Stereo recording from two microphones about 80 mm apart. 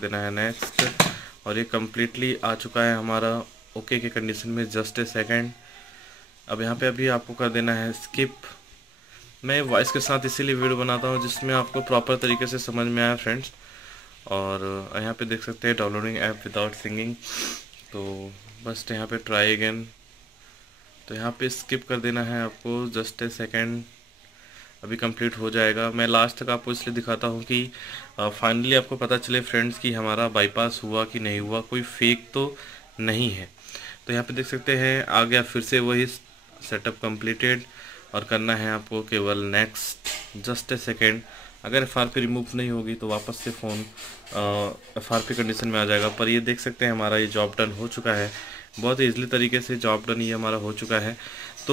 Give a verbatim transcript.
देना है नेक्स्ट। और ये कम्प्लीटली आ चुका है हमारा ओके के कंडीशन में। Just a second. अब यहाँ पे अभी आपको कर देना है स्किप। मैं वॉइस के साथ इसीलिए वीडियो बनाता हूँ जिसमें आपको प्रॉपर तरीके से समझ में आया फ्रेंड्स। और यहाँ पे देख सकते हैं डाउनलोडिंग ऐप विदाउट सिंगिंग। तो बस यहाँ पे ट्राई अगेन। तो यहाँ पे स्किप कर देना है आपको। जस्ट ए सेकेंड, अभी कंप्लीट हो जाएगा। मैं लास्ट तक आपको इसलिए दिखाता हूँ कि फाइनली आपको पता चले फ्रेंड्स कि हमारा बाईपास हुआ कि नहीं हुआ, कोई फेक तो नहीं है। तो यहाँ पे देख सकते हैं आ गया फिर से वही सेटअप कंप्लीटेड। और करना है आपको केवल नेक्स्ट। Just a second. अगर एफ आर पी रिमूव नहीं होगी तो वापस से phone F R P condition में आ जाएगा। पर ये देख सकते हैं हमारा ये जॉब डन हो चुका है। बहुत ईजिली तरीके से जॉब डन ये हमारा हो चुका है। तो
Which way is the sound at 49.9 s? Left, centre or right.
Left.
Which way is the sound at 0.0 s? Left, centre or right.
Left.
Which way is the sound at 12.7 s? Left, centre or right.
Left.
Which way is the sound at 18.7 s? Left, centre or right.
Left.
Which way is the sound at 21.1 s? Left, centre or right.
Left.